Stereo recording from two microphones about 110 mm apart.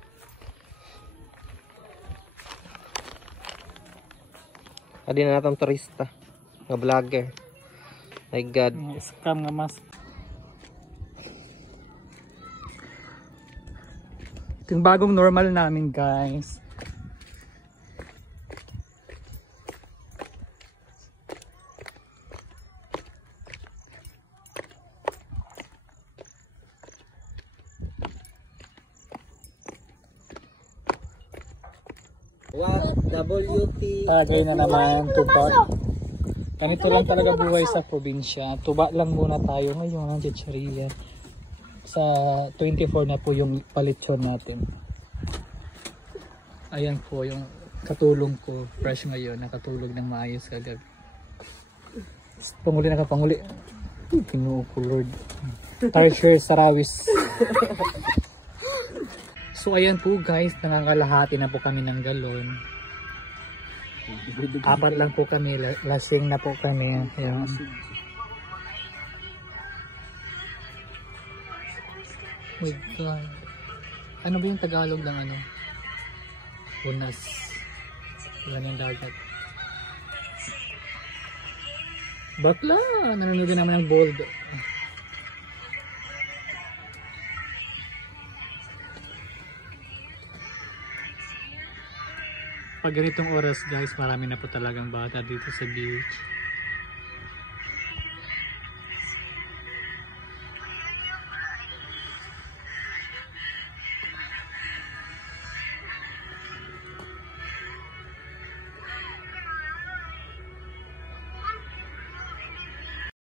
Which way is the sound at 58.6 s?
20° left (ahead or behind).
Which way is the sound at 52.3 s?
25° left (ahead or behind).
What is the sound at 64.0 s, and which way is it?
Speech, 25° left (ahead or behind).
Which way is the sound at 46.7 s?
20° left (ahead or behind).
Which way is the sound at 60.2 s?
30° left (ahead or behind).